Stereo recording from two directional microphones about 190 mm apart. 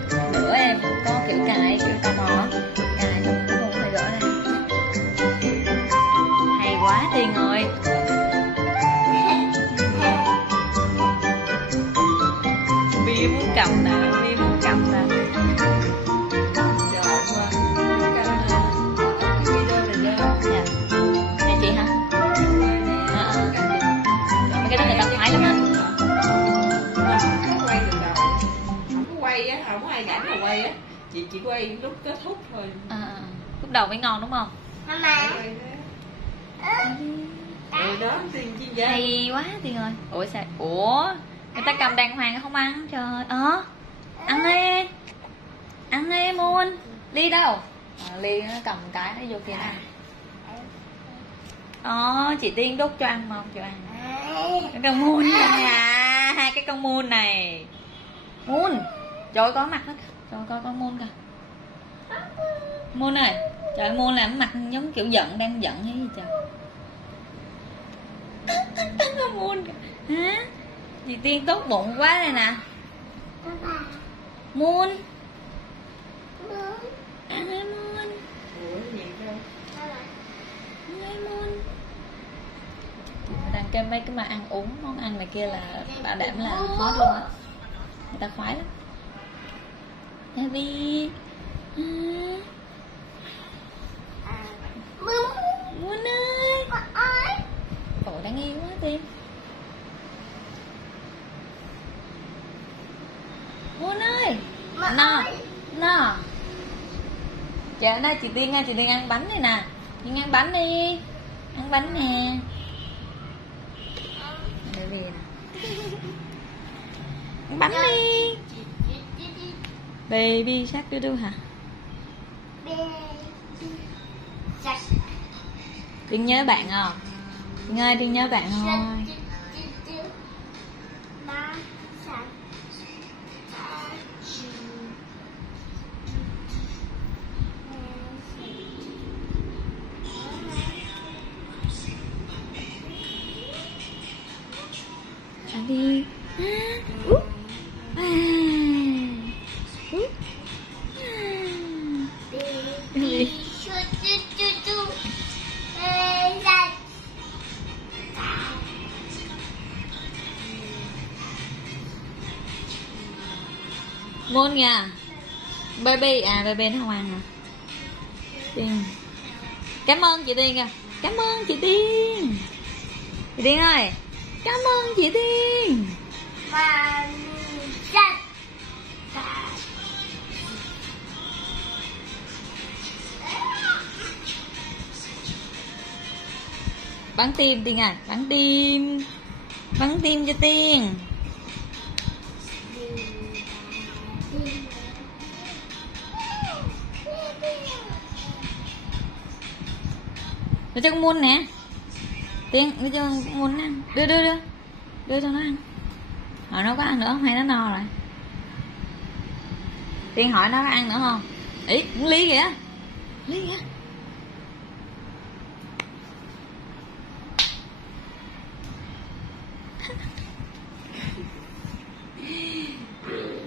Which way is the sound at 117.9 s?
25° left (ahead or behind).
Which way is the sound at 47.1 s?
15° left (ahead or behind).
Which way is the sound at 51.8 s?
10° left (ahead or behind).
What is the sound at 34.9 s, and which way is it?
A child's voice, 10° right (ahead or behind).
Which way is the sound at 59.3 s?
15° left (ahead or behind).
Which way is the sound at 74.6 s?
25° left (ahead or behind).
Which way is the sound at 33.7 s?
5° left (ahead or behind).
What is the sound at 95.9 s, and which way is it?
Cat, 25° left (ahead or behind).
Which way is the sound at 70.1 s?
25° left (ahead or behind).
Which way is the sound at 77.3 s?
25° left (ahead or behind).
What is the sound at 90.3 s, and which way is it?
A woman's voice, 25° left (ahead or behind).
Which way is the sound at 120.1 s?
20° left (ahead or behind).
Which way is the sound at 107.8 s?
15° left (ahead or behind).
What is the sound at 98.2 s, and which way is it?
A woman's voice, 25° left (ahead or behind).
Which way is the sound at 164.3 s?
25° left (ahead or behind).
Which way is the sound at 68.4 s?
30° left (ahead or behind).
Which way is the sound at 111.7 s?
20° left (ahead or behind).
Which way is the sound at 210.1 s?
15° left (ahead or behind).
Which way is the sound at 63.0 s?
30° left (ahead or behind).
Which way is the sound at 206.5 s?
25° left (ahead or behind).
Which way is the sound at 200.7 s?
25° left (ahead or behind).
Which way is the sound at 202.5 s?
25° left (ahead or behind).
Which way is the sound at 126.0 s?
25° left (ahead or behind).